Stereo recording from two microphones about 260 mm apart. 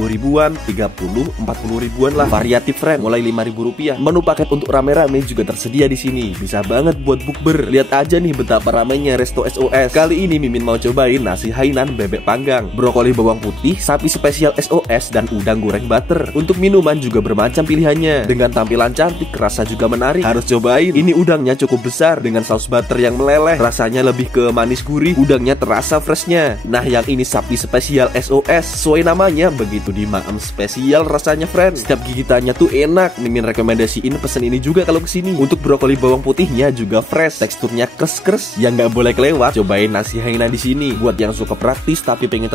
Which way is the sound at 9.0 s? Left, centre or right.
Centre.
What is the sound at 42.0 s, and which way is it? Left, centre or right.
Speech, centre.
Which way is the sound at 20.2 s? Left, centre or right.
Centre.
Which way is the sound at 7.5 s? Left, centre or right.
Centre.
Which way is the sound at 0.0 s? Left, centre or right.
Centre.